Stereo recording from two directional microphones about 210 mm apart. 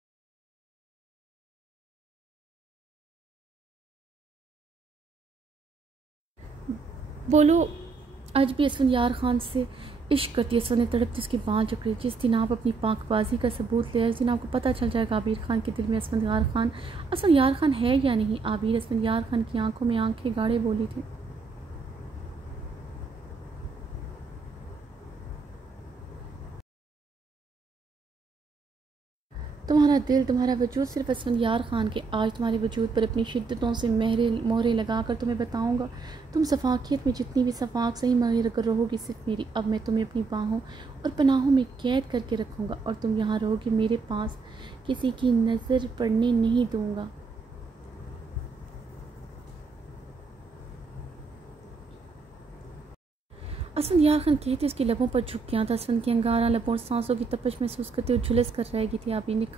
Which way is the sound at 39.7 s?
20° right (ahead or behind).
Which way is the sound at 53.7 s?
30° right (ahead or behind).